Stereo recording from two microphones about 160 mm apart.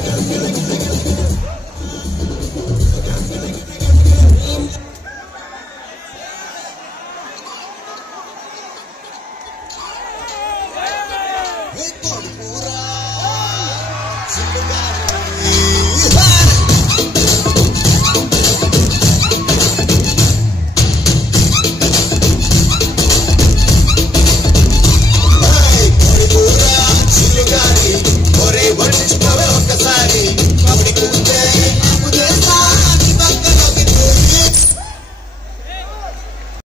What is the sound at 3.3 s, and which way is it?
Music, 20° left (ahead or behind).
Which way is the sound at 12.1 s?
20° left (ahead or behind).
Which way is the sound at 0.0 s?
20° left (ahead or behind).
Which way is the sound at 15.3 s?
20° left (ahead or behind).